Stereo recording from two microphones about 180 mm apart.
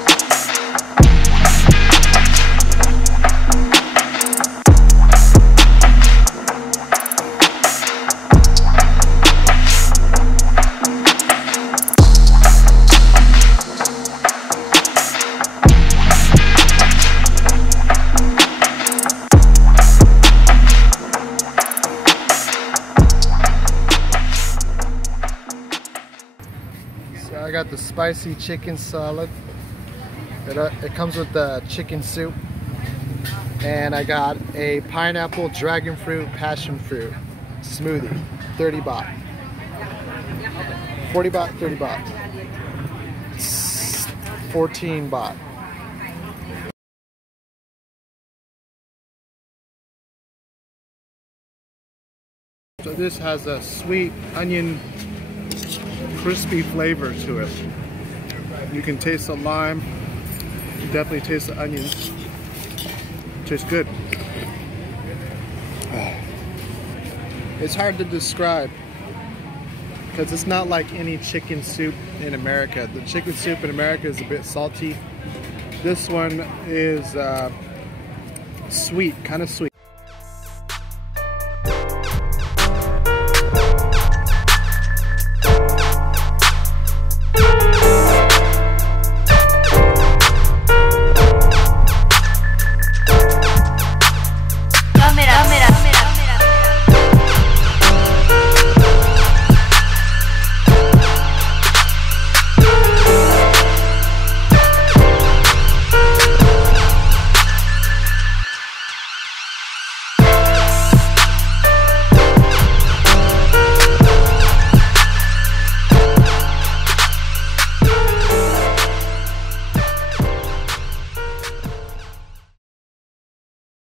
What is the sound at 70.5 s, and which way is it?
Speech, 20° left (ahead or behind).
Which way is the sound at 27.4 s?
5° right (ahead or behind).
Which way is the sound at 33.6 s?
Centre (ahead or behind).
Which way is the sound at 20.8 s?
Centre (ahead or behind).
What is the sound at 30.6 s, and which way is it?
Speech, 5° right (ahead or behind).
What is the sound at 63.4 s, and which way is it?
Speech, 5° left (ahead or behind).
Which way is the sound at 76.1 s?
15° left (ahead or behind).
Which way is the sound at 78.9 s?
15° left (ahead or behind).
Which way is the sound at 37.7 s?
Centre (ahead or behind).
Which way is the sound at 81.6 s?
Centre (ahead or behind).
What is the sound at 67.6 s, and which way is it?
Speech, 20° left (ahead or behind).